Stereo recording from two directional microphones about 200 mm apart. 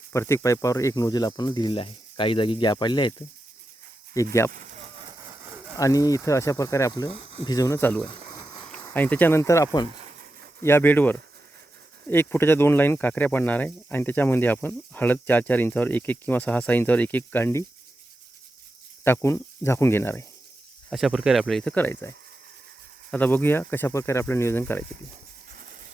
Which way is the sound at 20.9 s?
Centre (ahead or behind).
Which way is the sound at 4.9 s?
20° right (ahead or behind).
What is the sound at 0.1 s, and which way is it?
Speech, 15° left (ahead or behind).